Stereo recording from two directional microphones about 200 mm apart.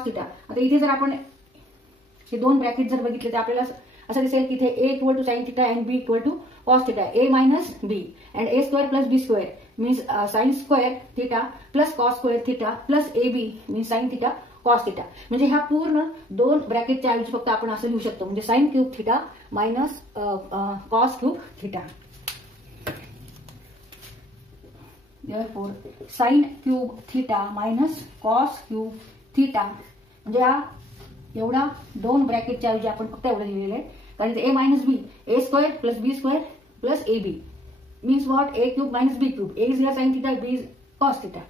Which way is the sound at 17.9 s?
25° right (ahead or behind).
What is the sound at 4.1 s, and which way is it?
Speech, 35° right (ahead or behind).